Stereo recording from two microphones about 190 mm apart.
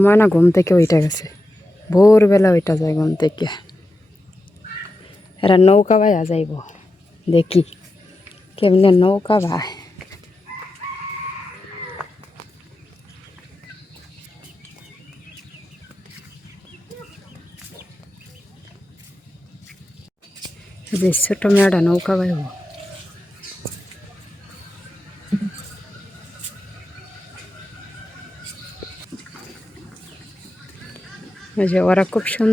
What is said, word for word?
আমার না ঘুম থেকে ওইটা গেছে, ভোরবেলা ওইটা যায় ঘুম থেকে। এরা নৌকা ভাইয়া যাইব, দেখি কেমনে নৌকা ভাই। যে ছোট মেয়েটা নৌকা বাইব, ওরা খুব সুন্দর।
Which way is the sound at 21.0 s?
10° left (ahead or behind).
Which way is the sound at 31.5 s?
5° left (ahead or behind).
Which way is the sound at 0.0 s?
10° left (ahead or behind).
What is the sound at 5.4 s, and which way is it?
A woman's voice, 30° left (ahead or behind).